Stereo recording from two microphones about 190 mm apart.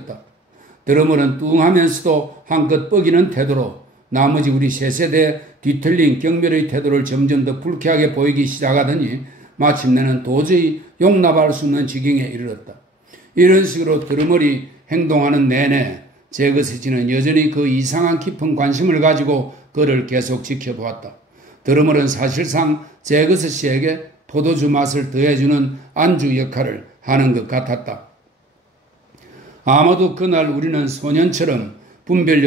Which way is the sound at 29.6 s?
40° right (ahead or behind).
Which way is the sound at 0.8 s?
45° right (ahead or behind).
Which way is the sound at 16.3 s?
45° right (ahead or behind).